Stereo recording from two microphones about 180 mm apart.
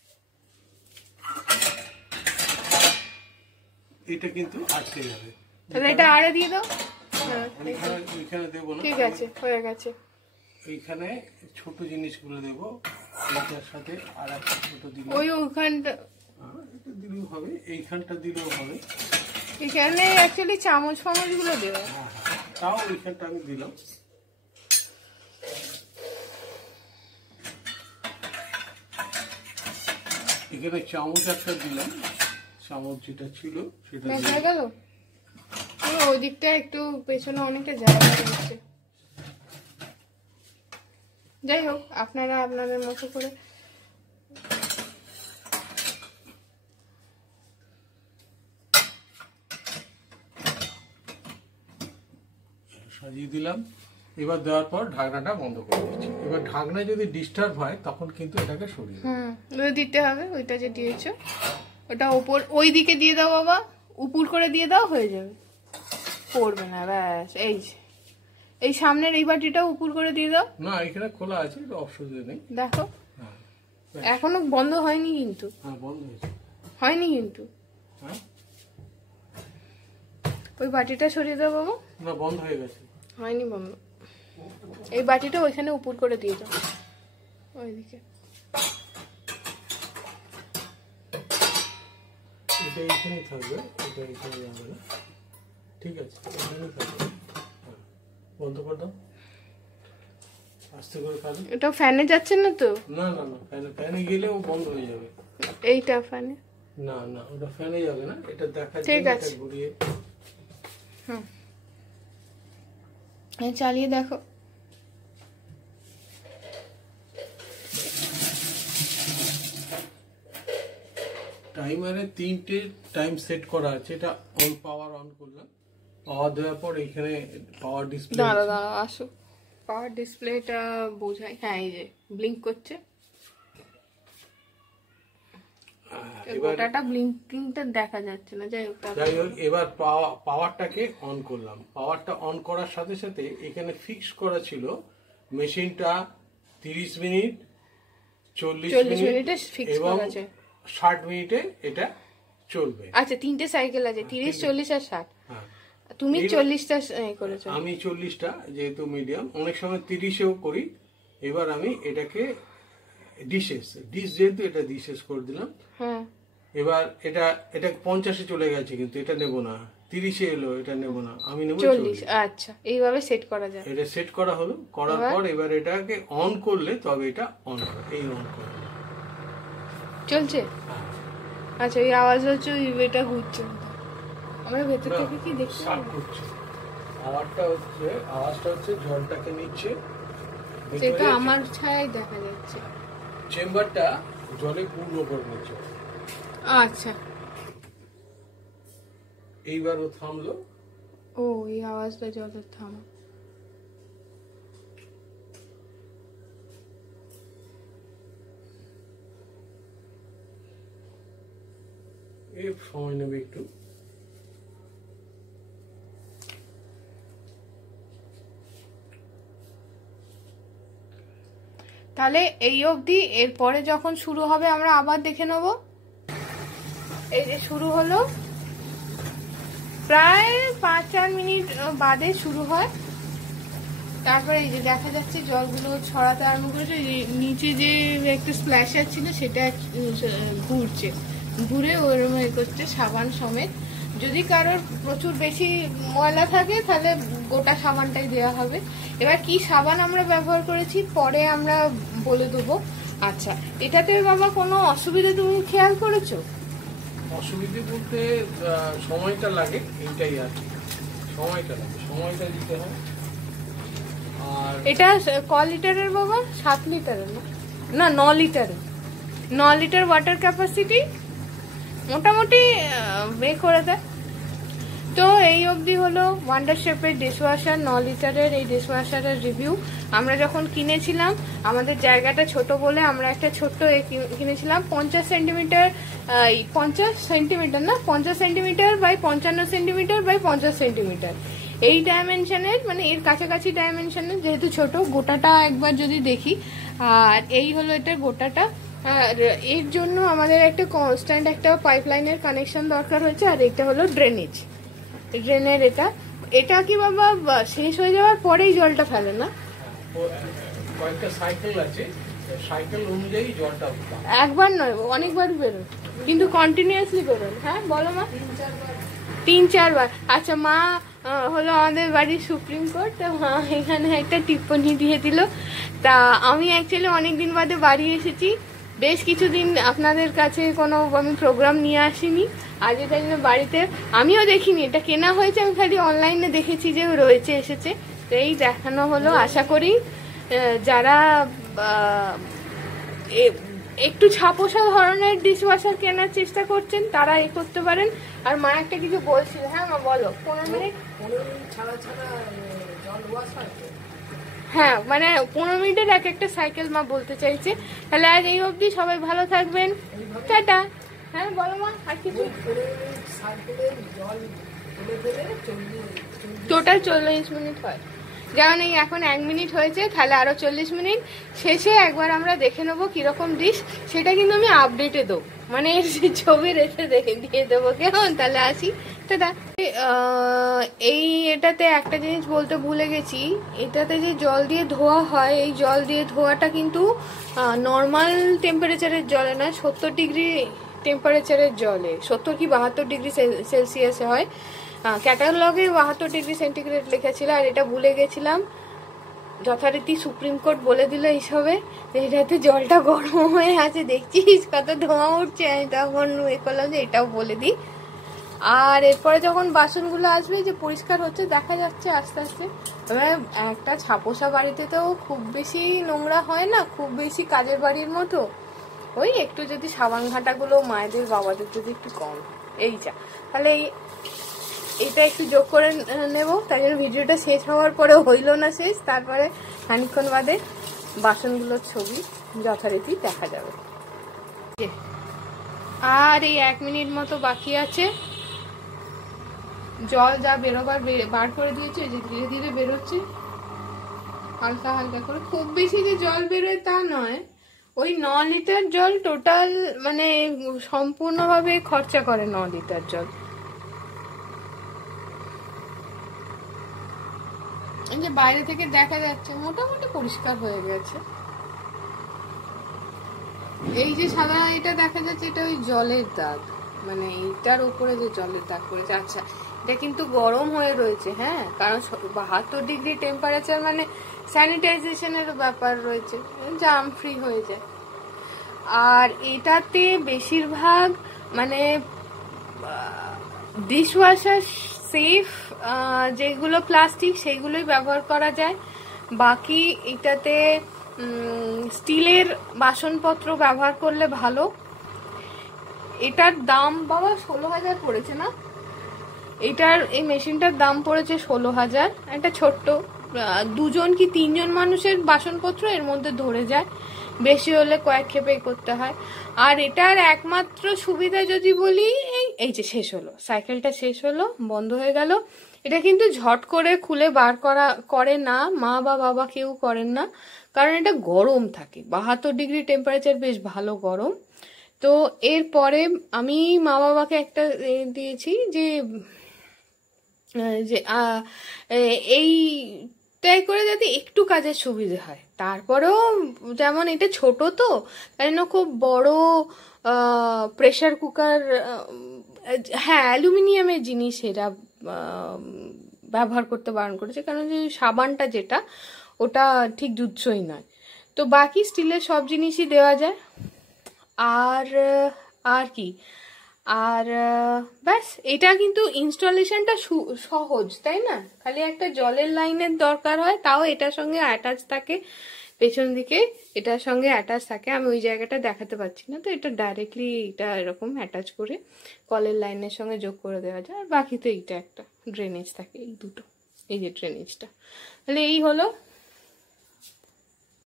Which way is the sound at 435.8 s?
10° left (ahead or behind).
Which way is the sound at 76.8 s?
10° left (ahead or behind).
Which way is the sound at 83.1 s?
5° left (ahead or behind).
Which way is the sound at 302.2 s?
20° left (ahead or behind).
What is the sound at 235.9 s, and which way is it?
A woman's voice, 25° left (ahead or behind).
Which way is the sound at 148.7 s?
5° left (ahead or behind).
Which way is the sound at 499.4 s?
10° left (ahead or behind).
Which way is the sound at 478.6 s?
15° left (ahead or behind).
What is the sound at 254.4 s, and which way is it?
A woman's voice, 20° left (ahead or behind).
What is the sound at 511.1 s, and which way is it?
Speech, centre (ahead or behind).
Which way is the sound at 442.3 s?
25° left (ahead or behind).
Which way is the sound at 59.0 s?
15° left (ahead or behind).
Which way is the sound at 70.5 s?
Centre (ahead or behind).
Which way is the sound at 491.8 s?
10° left (ahead or behind).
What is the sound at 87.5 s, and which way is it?
A woman's voice, centre (ahead or behind).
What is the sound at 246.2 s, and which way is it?
A woman's voice, 25° left (ahead or behind).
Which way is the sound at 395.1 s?
Centre (ahead or behind).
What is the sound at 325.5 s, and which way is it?
A woman's voice, 5° left (ahead or behind).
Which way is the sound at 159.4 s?
10° right (ahead or behind).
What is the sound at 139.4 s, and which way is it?
Speech, 15° right (ahead or behind).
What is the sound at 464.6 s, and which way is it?
Speech, 20° left (ahead or behind).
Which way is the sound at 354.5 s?
10° left (ahead or behind).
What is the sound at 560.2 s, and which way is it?
A woman's voice, 5° left (ahead or behind).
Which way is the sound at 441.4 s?
20° left (ahead or behind).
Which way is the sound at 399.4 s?
5° right (ahead or behind).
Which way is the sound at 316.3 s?
5° left (ahead or behind).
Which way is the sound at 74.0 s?
20° left (ahead or behind).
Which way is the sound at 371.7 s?
5° left (ahead or behind).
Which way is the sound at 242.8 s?
35° left (ahead or behind).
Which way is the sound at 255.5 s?
20° left (ahead or behind).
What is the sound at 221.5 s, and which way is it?
A woman's voice, 15° left (ahead or behind).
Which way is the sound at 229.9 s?
10° left (ahead or behind).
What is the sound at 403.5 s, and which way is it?
Speech, centre (ahead or behind).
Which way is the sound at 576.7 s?
10° left (ahead or behind).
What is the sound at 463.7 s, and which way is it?
A woman's voice, 20° left (ahead or behind).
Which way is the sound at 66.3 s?
15° left (ahead or behind).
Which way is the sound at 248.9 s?
35° left (ahead or behind).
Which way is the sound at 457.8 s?
25° left (ahead or behind).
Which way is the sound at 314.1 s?
10° left (ahead or behind).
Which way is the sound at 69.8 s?
10° left (ahead or behind).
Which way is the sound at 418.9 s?
10° left (ahead or behind).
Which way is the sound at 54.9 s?
Centre (ahead or behind).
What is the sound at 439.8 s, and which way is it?
A woman's voice, 15° left (ahead or behind).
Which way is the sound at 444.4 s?
25° left (ahead or behind).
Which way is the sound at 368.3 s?
10° left (ahead or behind).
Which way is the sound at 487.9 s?
10° left (ahead or behind).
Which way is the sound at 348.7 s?
10° left (ahead or behind).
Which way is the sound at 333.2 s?
Centre (ahead or behind).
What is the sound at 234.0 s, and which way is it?
A woman's voice, 25° left (ahead or behind).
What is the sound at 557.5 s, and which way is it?
A woman's voice, centre (ahead or behind).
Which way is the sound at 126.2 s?
Centre (ahead or behind).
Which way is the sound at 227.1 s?
10° left (ahead or behind).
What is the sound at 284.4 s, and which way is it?
A woman's voice, 15° left (ahead or behind).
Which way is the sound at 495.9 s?
10° left (ahead or behind).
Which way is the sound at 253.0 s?
30° left (ahead or behind).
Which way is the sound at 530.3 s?
Centre (ahead or behind).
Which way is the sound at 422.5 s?
10° left (ahead or behind).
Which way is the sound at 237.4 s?
40° left (ahead or behind).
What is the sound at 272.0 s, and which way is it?
A woman's voice, 10° left (ahead or behind).